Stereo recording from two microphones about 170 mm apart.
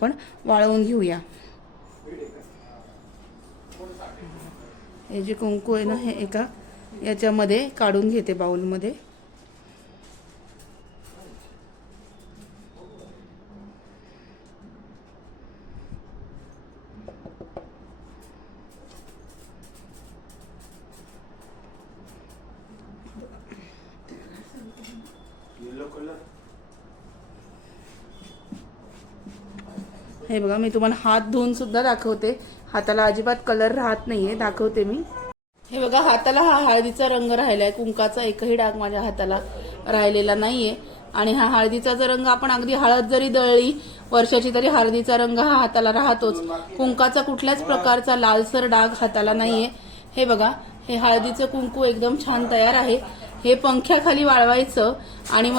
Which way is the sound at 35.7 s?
40° left (ahead or behind).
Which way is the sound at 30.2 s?
55° left (ahead or behind).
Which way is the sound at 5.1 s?
45° left (ahead or behind).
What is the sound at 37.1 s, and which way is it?
A woman's voice, 40° left (ahead or behind).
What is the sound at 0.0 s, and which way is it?
A woman's voice, 70° left (ahead or behind).